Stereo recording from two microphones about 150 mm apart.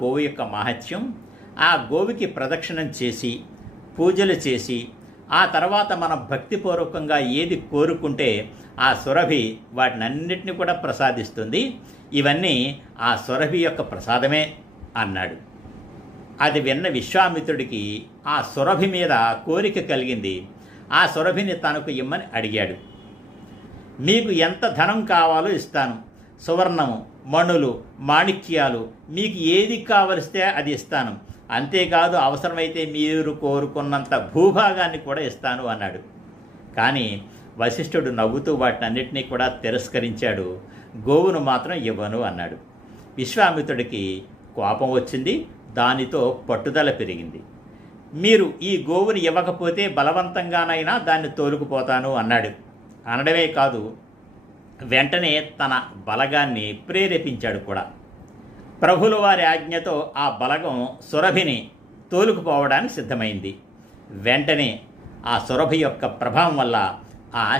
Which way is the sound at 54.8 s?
5° left (ahead or behind).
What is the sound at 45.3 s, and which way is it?
A man's voice, 10° left (ahead or behind).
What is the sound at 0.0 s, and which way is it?
A man's voice, 10° left (ahead or behind).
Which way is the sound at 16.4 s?
5° left (ahead or behind).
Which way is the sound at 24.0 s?
10° left (ahead or behind).